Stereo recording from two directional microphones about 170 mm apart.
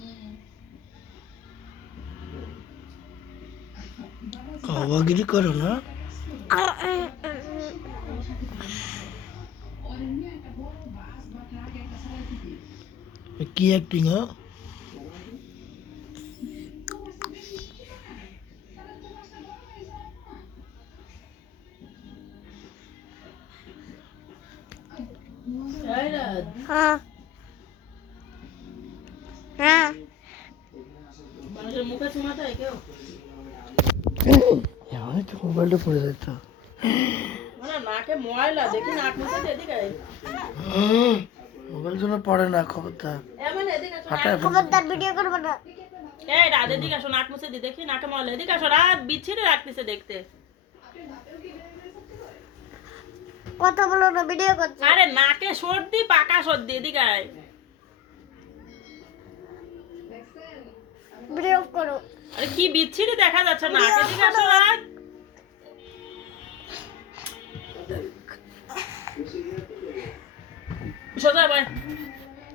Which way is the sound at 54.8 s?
35° right (ahead or behind).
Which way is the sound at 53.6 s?
10° right (ahead or behind).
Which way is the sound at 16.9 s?
10° right (ahead or behind).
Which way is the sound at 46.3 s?
30° right (ahead or behind).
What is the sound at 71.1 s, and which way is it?
A woman's voice, 55° right (ahead or behind).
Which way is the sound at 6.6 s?
15° right (ahead or behind).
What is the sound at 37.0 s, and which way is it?
Throat clearing, 10° left (ahead or behind).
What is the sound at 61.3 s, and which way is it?
A woman's voice, 20° right (ahead or behind).